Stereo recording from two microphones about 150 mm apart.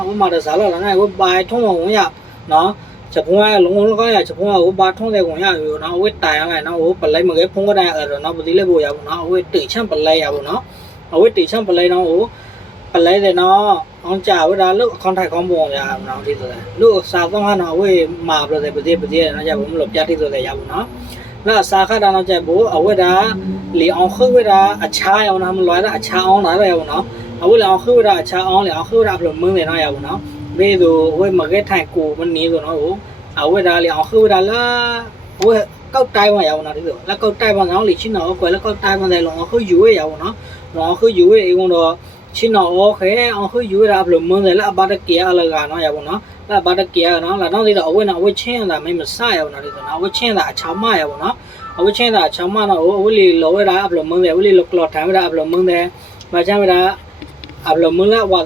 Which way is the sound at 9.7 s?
20° right (ahead or behind).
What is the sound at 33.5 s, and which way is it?
Speech, 20° right (ahead or behind).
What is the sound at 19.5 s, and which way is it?
Speech, 25° right (ahead or behind).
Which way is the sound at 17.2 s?
20° right (ahead or behind).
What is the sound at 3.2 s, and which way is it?
Speech, 20° right (ahead or behind).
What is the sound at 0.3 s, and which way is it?
Speech, 20° right (ahead or behind).